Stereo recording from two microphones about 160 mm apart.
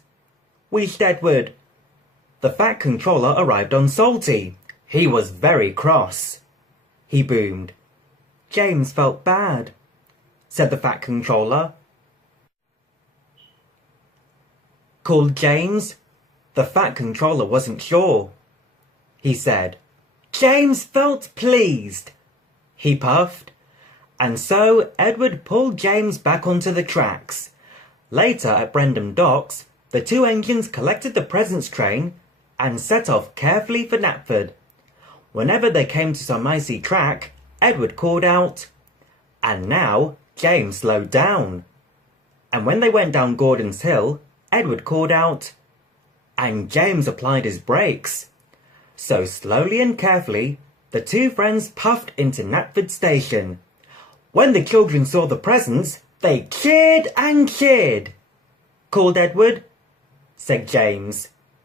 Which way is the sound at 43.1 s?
15° right (ahead or behind).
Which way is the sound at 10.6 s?
20° right (ahead or behind).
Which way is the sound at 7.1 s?
25° right (ahead or behind).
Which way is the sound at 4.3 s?
20° right (ahead or behind).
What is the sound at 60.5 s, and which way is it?
Speech, 20° right (ahead or behind).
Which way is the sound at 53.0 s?
20° right (ahead or behind).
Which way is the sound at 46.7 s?
20° right (ahead or behind).